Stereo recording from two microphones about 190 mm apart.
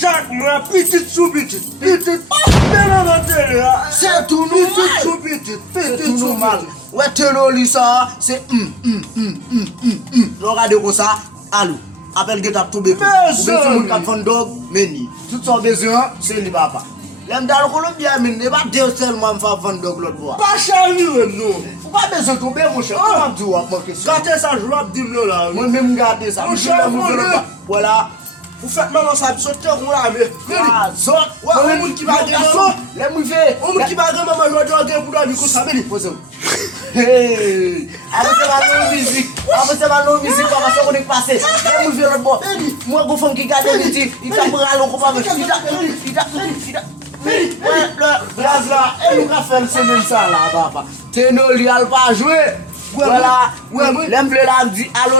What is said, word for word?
Çakma bitit su bitit. Bitit. Ben amatörü. C'est tout normal. Bitit su bitit. Bitit su normal. Ouais, terrorista, c'est hum hum hum hum hum. Regardez comme ça. Allô. Appelle que t'as tout béton. Ou bien tout le monde qui a fait un dog, meni. Tout son besoin, c'est le papa. L'aime dans le Colombie, mais ne pas dire seulement faire un dog l'autre fois. Pas charnier, non. Faut pas besoin de tomber, mon cher. Comment tu vois, mon question? Quand ça, je vais dire là. Moi-même, garder ça. Mon cher, voilà. Vous faites maintenant ça, vous sautez, on l'a mis. Ah, saute. Ouais, on monde qui va dire ça. Les mouvés. On monde qui va dire maman, je vais dire pour lui, ça veut dire. Posez-vous. Hey, arrêtez la musique. Arrêtez la musique, parce qu'on est passé. Les mouvés, le bon. Moi, go femme qui garde le petit, il t'a pris à l'eau, comment il t'a, il t'a, il t'a, il t'a. Ouais, le gaz là, et nous avons fait le semaine ça là, papa. T'es non, il n'a pas joué. Voilà, ouais, l'aime le là, dit allô.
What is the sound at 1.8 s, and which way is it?
Speech, 20° right (ahead or behind).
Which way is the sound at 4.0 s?
20° right (ahead or behind).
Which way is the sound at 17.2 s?
15° right (ahead or behind).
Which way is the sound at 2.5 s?
Centre (ahead or behind).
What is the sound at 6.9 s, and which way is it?
Speech, 20° right (ahead or behind).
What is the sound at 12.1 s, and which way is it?
Speech, 20° right (ahead or behind).